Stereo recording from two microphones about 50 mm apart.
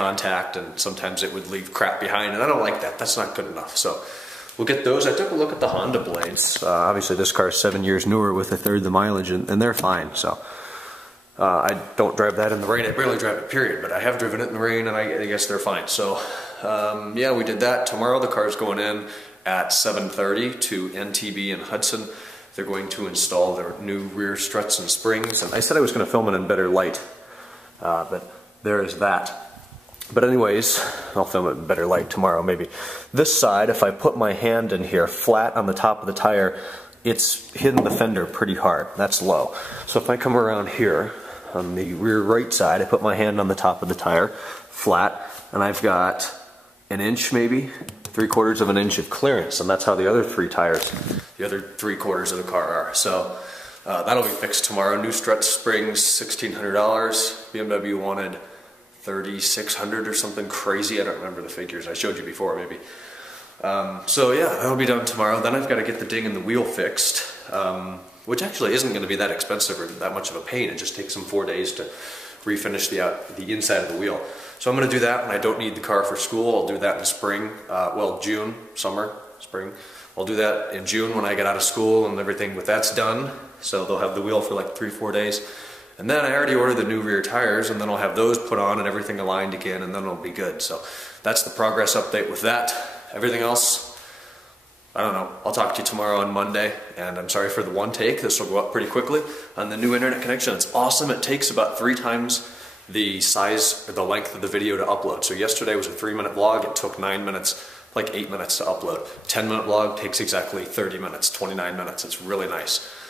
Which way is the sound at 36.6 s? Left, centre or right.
Right.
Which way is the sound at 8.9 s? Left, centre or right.
Right.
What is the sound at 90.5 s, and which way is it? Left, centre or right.
Speech, centre.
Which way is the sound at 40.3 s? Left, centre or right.
Centre.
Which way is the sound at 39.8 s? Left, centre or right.
Right.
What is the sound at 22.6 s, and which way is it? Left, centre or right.
Speech, centre.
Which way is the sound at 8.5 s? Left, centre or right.
Right.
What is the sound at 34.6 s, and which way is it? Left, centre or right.
Speech, right.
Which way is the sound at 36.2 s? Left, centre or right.
Centre.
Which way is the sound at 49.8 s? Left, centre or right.
Centre.